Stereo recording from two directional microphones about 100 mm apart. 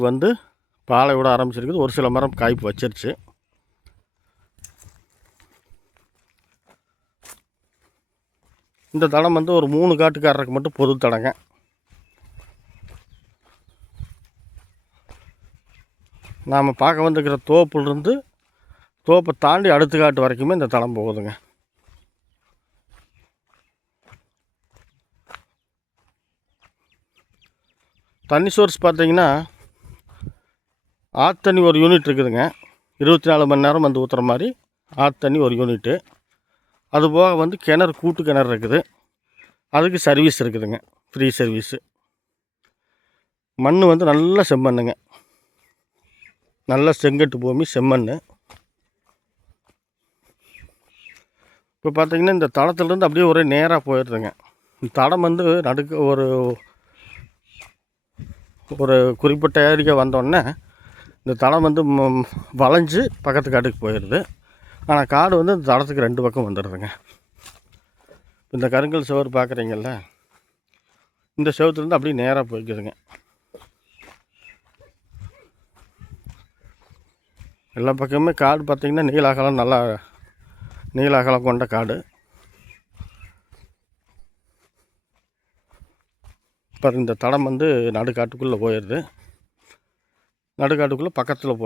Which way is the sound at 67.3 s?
5° left (ahead or behind).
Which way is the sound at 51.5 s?
15° right (ahead or behind).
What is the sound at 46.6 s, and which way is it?
Speech, centre (ahead or behind).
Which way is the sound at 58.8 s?
25° right (ahead or behind).